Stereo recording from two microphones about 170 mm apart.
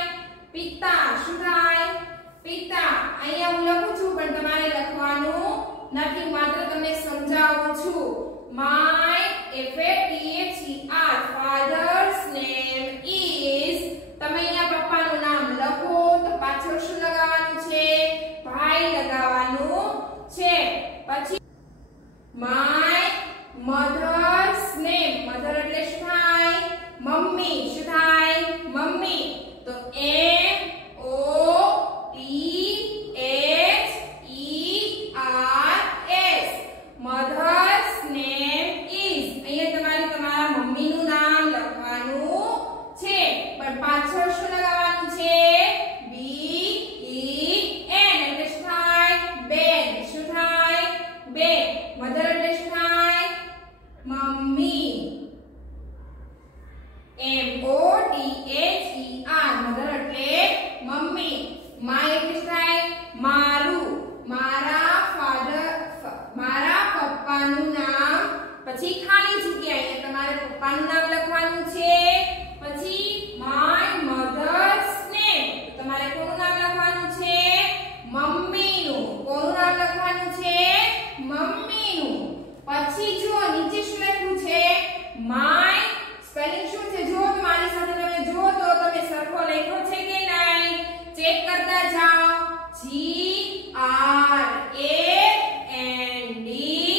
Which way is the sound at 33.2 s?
Centre (ahead or behind).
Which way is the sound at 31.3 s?
Centre (ahead or behind).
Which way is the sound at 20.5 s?
Centre (ahead or behind).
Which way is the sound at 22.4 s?
20° left (ahead or behind).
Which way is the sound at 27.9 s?
Centre (ahead or behind).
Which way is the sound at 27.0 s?
15° left (ahead or behind).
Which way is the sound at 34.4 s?
Centre (ahead or behind).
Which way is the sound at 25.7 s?
20° left (ahead or behind).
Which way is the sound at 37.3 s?
20° right (ahead or behind).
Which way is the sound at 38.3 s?
Centre (ahead or behind).